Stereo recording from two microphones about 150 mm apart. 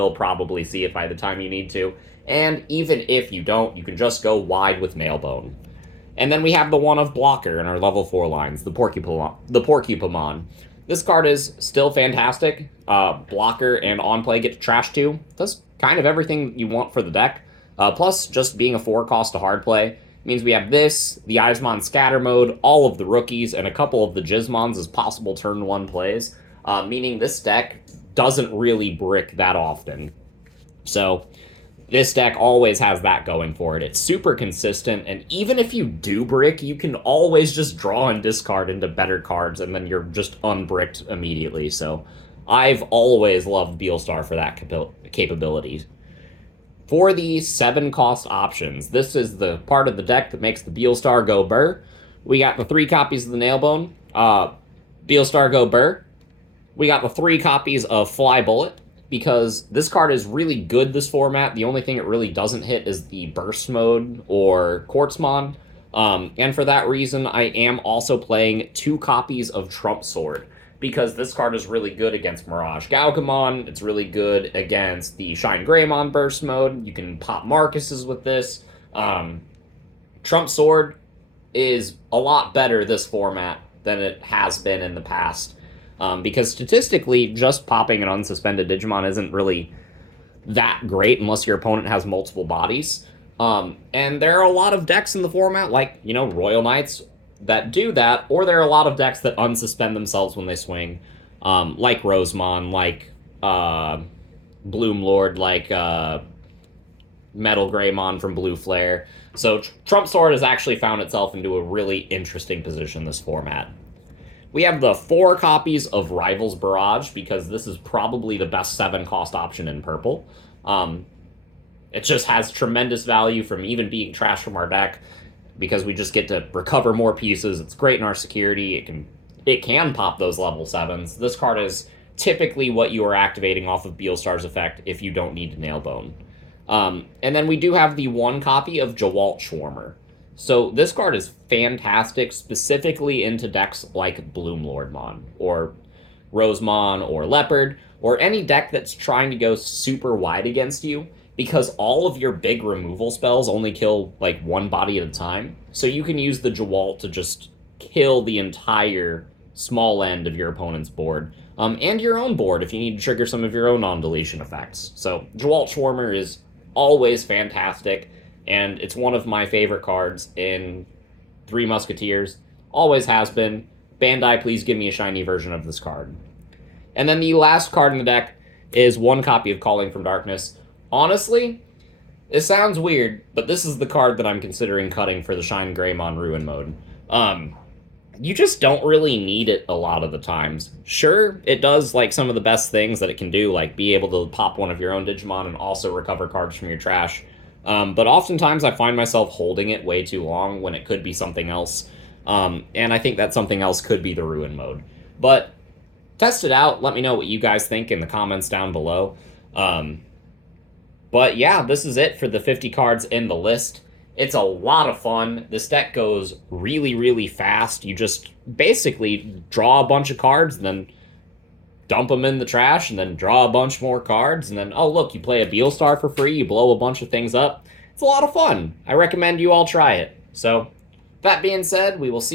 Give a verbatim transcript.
You'll probably see it by the time you need to. And even if you don't, you can just go wide with Mailbone. And then we have the one of Blocker in our level four lines, the Porcupamon. The Porcupamon. This card is still fantastic. Uh, Blocker and on-play get Trash two. Does kind of everything you want for the deck. Uh, plus, just being a four cost to hard play means we have this, the Eismon Scatter Mode, all of the rookies, and a couple of the Gizmons as possible turn one plays. Uh, meaning this deck doesn't really brick that often. So this deck always has that going for it. It's super consistent, and even if you do brick, you can always just draw and discard into better cards, and then you're just unbricked immediately. So I've always loved Beelstar for that cap- capability. For the seven cost options, this is the part of the deck that makes the Beelstar go burr. We got the three copies of the Nailbone, uh, Beelstar go burr. We got the three copies of Fly Bullet, because this card is really good this format. The only thing it really doesn't hit is the Burst Mode or Quartzmon. Um, and for that reason, I am also playing two copies of Trump Sword, because this card is really good against Mirage Gaugamon. It's really good against the Shine Greymon Burst Mode. You can pop Marcuses with this. Um, Trump Sword is a lot better this format than it has been in the past. Um, because statistically, just popping an unsuspended Digimon isn't really that great unless your opponent has multiple bodies. Um, and there are a lot of decks in the format, like, you know, Royal Knights, that do that, or there are a lot of decks that unsuspend themselves when they swing, um, like Rosemon, like uh, Bloomlord, like uh, Metal Greymon from Blue Flare. So Tr- Trump Sword has actually found itself into a really interesting position in this format. We have the four copies of Rivals Barrage, because this is probably the best seven cost option in purple. Um, it just has tremendous value from even being trash from our deck, because we just get to recover more pieces. It's great in our security. It can it can pop those level sevens. This card is typically what you are activating off of Beelstar's effect if you don't need to Nailbone. Um, and then we do have the one copy of Jawalt Schwarmer. So this card is fantastic, specifically into decks like Bloomlordmon, or Rosemon, or Leopard, or any deck that's trying to go super wide against you, because all of your big removal spells only kill, like, one body at a time. So you can use the Jawalt to just kill the entire small end of your opponent's board, um, and your own board if you need to trigger some of your own on-deletion effects. So Jawalt Schwarmer is always fantastic, and it's one of my favorite cards in Three Musketeers. Always has been. Bandai, please give me a shiny version of this card. And then the last card in the deck is one copy of Calling from Darkness. Honestly, it sounds weird, but this is the card that I'm considering cutting for the Shine Greymon Ruin mode. Um, you just don't really need it a lot of the times. Sure, it does like some of the best things that it can do, like be able to pop one of your own Digimon and also recover cards from your trash. Um, but oftentimes I find myself holding it way too long when it could be something else. Um, and I think that something else could be the Ruin mode. But test it out. Let me know what you guys think in the comments down below. Um, but yeah, this is it for the fifty cards in the list. It's a lot of fun. This deck goes really, really fast. You just basically draw a bunch of cards and then dump them in the trash, and then draw a bunch more cards, and then, oh, look, you play a Beelstar for free, you blow a bunch of things up. It's a lot of fun. I recommend you all try it. So, that being said, we will see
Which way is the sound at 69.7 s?
20° left (ahead or behind).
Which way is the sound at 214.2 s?
20° left (ahead or behind).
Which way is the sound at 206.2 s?
35° left (ahead or behind).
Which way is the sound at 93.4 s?
35° left (ahead or behind).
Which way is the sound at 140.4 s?
35° left (ahead or behind).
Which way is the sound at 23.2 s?
40° left (ahead or behind).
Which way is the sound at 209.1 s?
50° left (ahead or behind).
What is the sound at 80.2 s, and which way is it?
Speech, 35° left (ahead or behind).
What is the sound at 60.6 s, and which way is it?
Speech, 45° left (ahead or behind).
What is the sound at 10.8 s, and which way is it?
Speech, 45° left (ahead or behind).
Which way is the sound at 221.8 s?
40° left (ahead or behind).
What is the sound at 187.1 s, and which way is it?
Speech, 55° left (ahead or behind).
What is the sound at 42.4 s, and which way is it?
Speech, 40° left (ahead or behind).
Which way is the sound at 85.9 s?
40° left (ahead or behind).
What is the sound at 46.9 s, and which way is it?
Speech, 35° left (ahead or behind).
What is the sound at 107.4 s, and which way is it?
Speech, 30° left (ahead or behind).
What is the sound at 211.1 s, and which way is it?
Speech, 55° left (ahead or behind).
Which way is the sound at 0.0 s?
15° left (ahead or behind).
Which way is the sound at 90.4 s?
35° left (ahead or behind).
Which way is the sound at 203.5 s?
25° left (ahead or behind).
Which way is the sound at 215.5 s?
50° left (ahead or behind).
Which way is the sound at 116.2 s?
35° left (ahead or behind).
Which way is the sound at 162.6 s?
40° left (ahead or behind).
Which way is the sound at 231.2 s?
40° left (ahead or behind).